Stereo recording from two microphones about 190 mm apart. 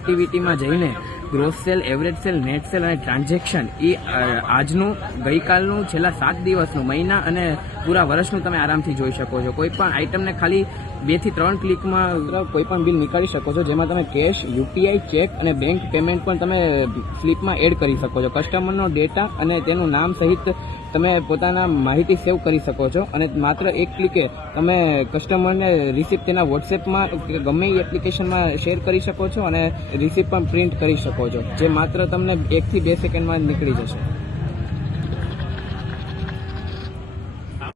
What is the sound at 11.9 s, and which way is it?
A man's voice, 30° left (ahead or behind).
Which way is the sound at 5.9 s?
30° left (ahead or behind).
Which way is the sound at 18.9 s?
25° left (ahead or behind).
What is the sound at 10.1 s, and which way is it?
Speech, 30° left (ahead or behind).